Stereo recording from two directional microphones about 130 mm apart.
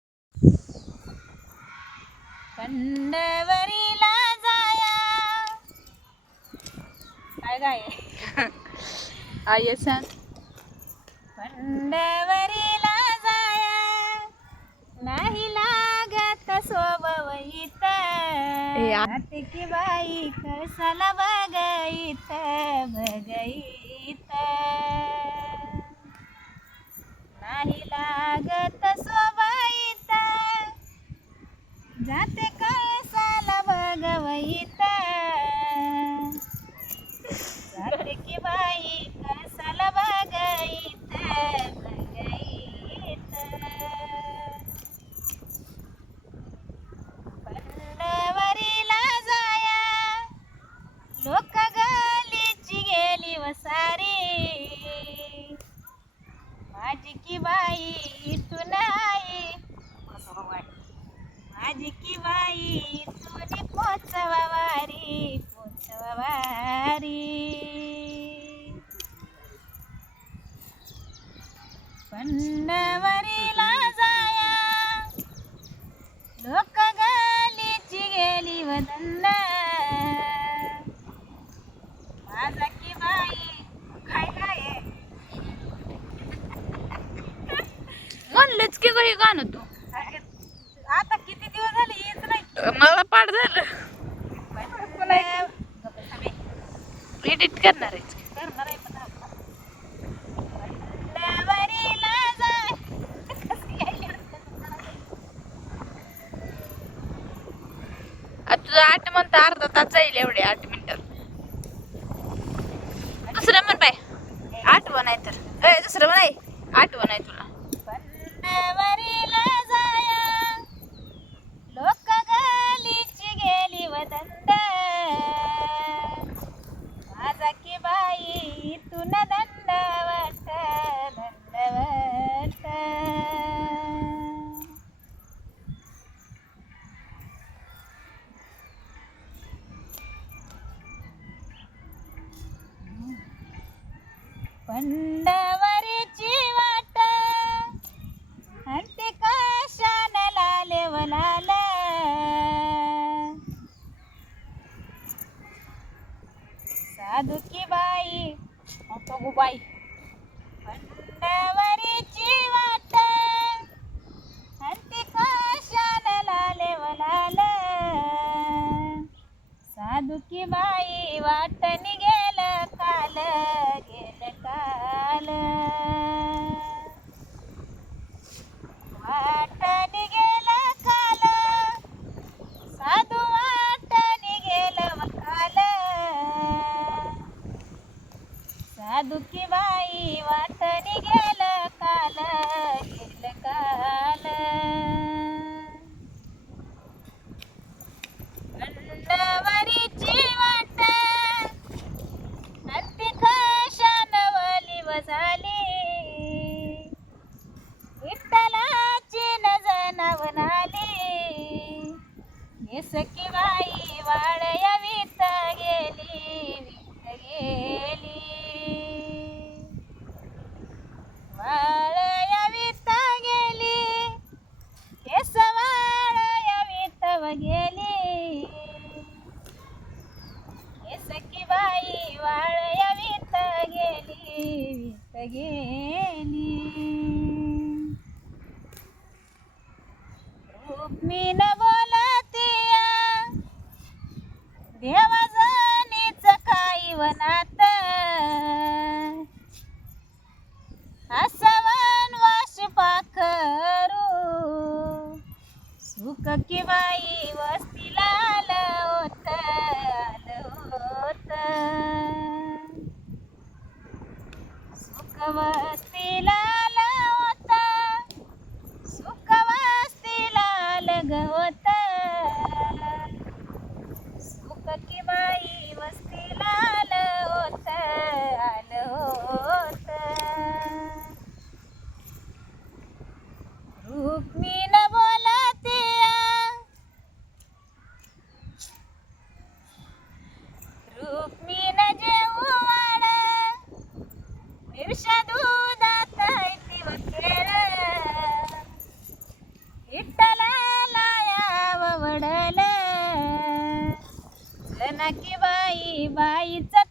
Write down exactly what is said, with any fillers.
पंढरीला जाया काय गाय आई सांग पंढरीला जाया नाही लागत सोबवईत की बाई कसाला बघईत बघईत नाही लागत सोबईत जाते कळसाला बघवईत जाते की बाई कळसाला बघईत बघईत पंढरीला जाया लोक गलीची गेली वसारी माझी की बाई इथून आई माझी की बाई तुनी पोचवा वारी पोचवा वारी पंढरीला जाया लोक गलीची गेली वदंड माझा की बाई काय काय म्हणलंच की काही गाणं तू आता किती दिवस झाले येत नाही मला पाठ झालं एडिट करणार आहे करणार आहे पंढरीला जाय तुझं आठ म्हणता अर्धा तास जाईल एवढे आठ मिनिटात दुसरं म्हण बाय आठवण आहे तर दुसरं म्हण आहे आठवण आहे तुला पंढरीला जाया लोक गलीची गेली वदंड माझा की बाई तुन दंडवट दंडवट पंढरीची वाट अंते कशान लाले वलाल साधुकी बाई बाई पंडवरीची वाट हत्ती काशान लाले वलाल साधुकी बाई वाटनी गेल काल गेल काल वाटनी गेल काल साधू वाटनी गेल काल साधुकी बाई वाटनी गेल काल गेल काल पंडवरीची वाट हत्ती काशान वाली वजाली विठ्ठलाची नजनावनाली केसकी बाई वाळया विठ गेली विठ गेली वाळया विठ गेली केस वाळया विठ गेली केसकी बाई वाळया विठ गेली विठ गेली रुक्मिण बोलतिया देवाजनीच काही वनात आसवन वाश पाखरू सुखकी बाई वस्तीला आलं होत आलं होत सुख वस्तीला आलं होत सुख वस्तीला आलं होत सुखकी बाई वस्तीला आलं होत आलं होत रुक्मिण बोलतिया रुक्मिण जेऊ वाळ मिरशा दुधात ती वखेळ विठ्ठलाला याव वडल जनकी बाई बाईच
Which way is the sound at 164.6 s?
10° right (ahead or behind).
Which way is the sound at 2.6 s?
Centre (ahead or behind).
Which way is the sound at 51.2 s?
Centre (ahead or behind).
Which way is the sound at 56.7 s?
Centre (ahead or behind).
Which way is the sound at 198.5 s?
5° left (ahead or behind).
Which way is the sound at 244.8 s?
10° left (ahead or behind).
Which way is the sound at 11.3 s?
5° right (ahead or behind).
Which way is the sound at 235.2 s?
5° left (ahead or behind).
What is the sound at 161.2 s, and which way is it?
Child singing, 15° right (ahead or behind).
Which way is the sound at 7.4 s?
10° left (ahead or behind).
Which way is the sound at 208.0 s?
10° right (ahead or behind).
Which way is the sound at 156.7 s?
15° right (ahead or behind).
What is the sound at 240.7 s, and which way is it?
Female singing, 10° left (ahead or behind).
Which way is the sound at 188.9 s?
10° right (ahead or behind).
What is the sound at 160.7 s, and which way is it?
Livestock, centre (ahead or behind).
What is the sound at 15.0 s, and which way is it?
Child singing, 10° right (ahead or behind).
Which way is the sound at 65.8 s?
Centre (ahead or behind).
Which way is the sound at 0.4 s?
Centre (ahead or behind).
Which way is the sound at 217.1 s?
10° right (ahead or behind).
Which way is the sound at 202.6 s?
Centre (ahead or behind).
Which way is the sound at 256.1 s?
10° left (ahead or behind).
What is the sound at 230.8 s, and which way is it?
Child singing, 5° right (ahead or behind).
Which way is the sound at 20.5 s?
5° right (ahead or behind).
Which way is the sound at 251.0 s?
5° left (ahead or behind).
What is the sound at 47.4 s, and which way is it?
Female singing, centre (ahead or behind).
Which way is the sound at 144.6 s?
10° right (ahead or behind).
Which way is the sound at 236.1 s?
Centre (ahead or behind).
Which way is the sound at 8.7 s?
25° right (ahead or behind).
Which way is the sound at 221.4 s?
5° right (ahead or behind).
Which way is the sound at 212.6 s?
5° right (ahead or behind).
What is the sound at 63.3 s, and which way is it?
Clip-clop, centre (ahead or behind).